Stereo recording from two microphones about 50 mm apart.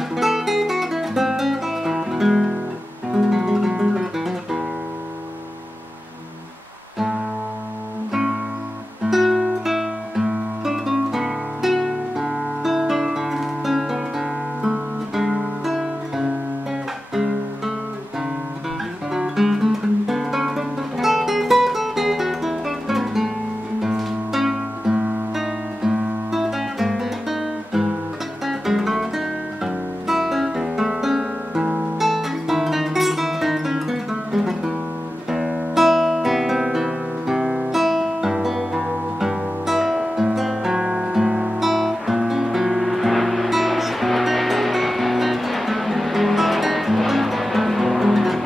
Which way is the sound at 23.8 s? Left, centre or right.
Centre.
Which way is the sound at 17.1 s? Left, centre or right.
Centre.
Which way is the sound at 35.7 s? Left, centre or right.
Centre.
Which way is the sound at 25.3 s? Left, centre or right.
Centre.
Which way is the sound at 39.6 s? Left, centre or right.
Centre.